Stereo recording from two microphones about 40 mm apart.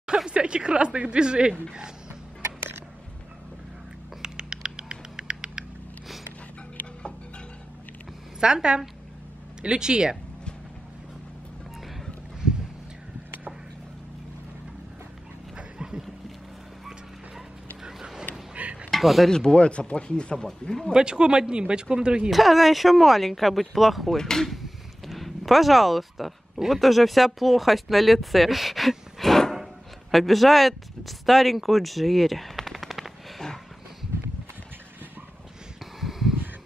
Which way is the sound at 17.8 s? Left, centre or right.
Centre.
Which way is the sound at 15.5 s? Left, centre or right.
Centre.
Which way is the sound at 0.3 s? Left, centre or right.
Right.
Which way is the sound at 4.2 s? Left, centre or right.
Right.